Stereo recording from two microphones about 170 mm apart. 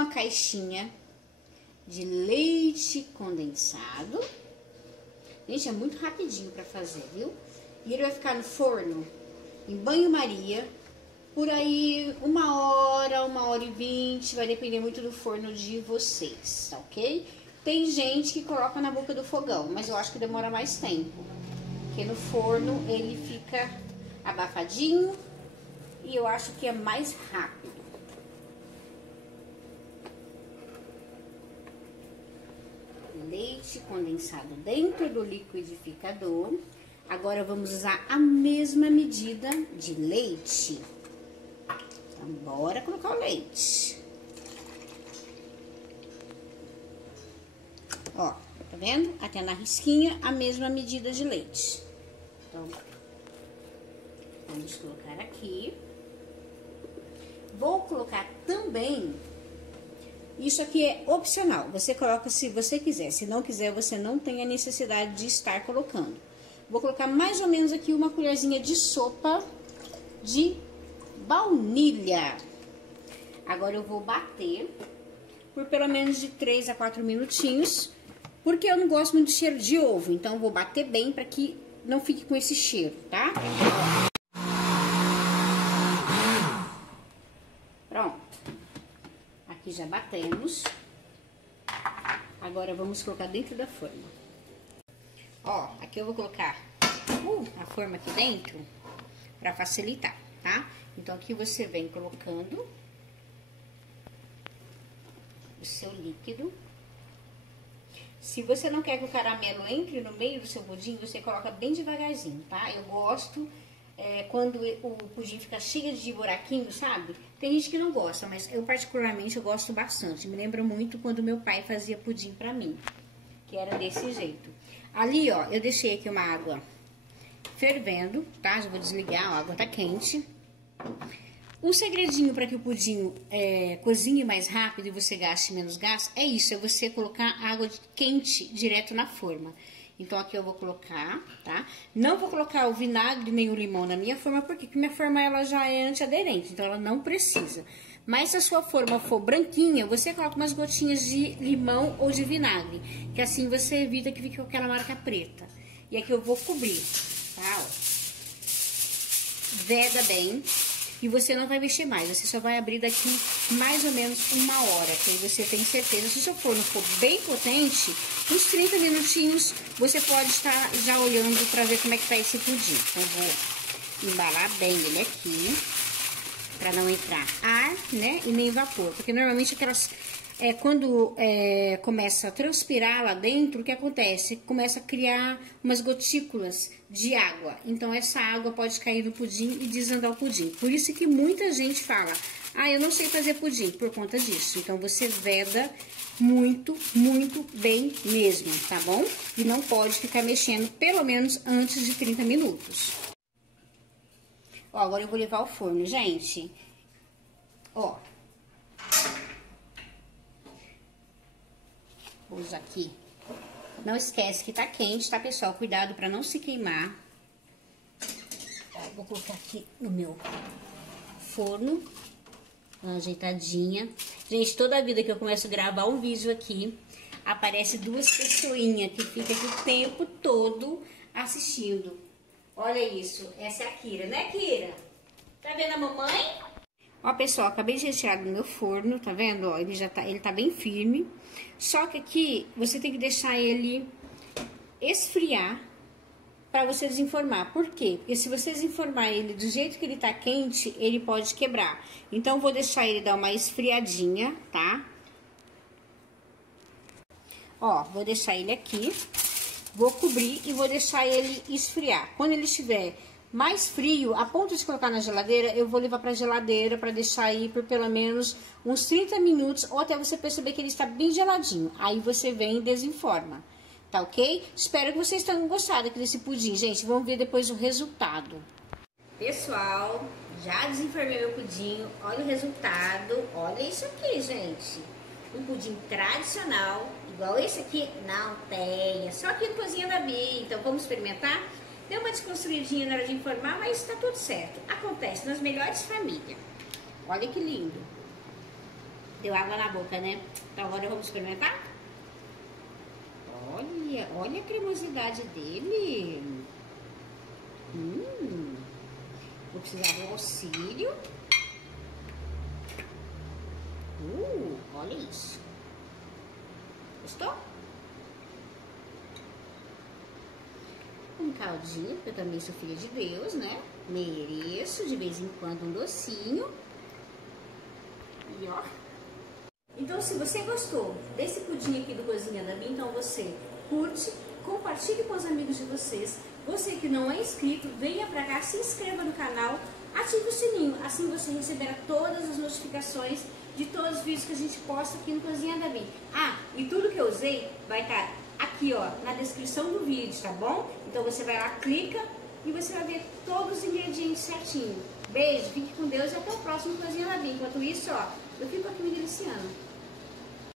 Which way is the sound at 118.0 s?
90° right.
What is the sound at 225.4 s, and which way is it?
A woman's voice, 60° right (ahead or behind).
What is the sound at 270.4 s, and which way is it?
A woman's voice, 30° right (ahead or behind).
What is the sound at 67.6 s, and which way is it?
A woman's voice, 35° left (ahead or behind).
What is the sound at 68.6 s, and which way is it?
Speech, 20° left (ahead or behind).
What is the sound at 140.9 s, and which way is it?
A woman's voice, 75° right (ahead or behind).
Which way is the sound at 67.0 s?
40° left (ahead or behind).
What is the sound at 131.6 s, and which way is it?
A woman's voice, 75° right (ahead or behind).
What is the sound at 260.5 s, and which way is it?
A woman's voice, 30° right (ahead or behind).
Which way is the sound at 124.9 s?
75° right (ahead or behind).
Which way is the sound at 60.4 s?
40° left (ahead or behind).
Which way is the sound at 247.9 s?
35° right (ahead or behind).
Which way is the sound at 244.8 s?
55° right (ahead or behind).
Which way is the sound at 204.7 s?
30° right (ahead or behind).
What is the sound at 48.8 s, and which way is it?
A woman's voice, 45° left (ahead or behind).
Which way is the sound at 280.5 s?
20° right (ahead or behind).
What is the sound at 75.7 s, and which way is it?
Speech, 45° left (ahead or behind).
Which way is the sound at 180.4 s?
70° right (ahead or behind).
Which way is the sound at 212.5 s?
70° right (ahead or behind).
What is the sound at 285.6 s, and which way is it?
A woman's voice, 20° right (ahead or behind).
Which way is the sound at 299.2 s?
40° right (ahead or behind).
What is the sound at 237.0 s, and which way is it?
A woman's voice, 40° right (ahead or behind).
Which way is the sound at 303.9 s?
40° right (ahead or behind).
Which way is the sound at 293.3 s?
15° right (ahead or behind).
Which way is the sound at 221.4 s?
70° right (ahead or behind).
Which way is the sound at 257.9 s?
25° right (ahead or behind).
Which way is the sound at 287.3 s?
25° right (ahead or behind).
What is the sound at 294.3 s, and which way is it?
A woman's voice, 20° right (ahead or behind).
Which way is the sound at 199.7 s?
65° right (ahead or behind).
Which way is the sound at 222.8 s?
60° right (ahead or behind).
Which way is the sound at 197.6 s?
70° right (ahead or behind).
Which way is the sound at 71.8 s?
50° left (ahead or behind).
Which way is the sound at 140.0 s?
90° right.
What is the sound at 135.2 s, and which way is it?
A woman's voice, 70° right (ahead or behind).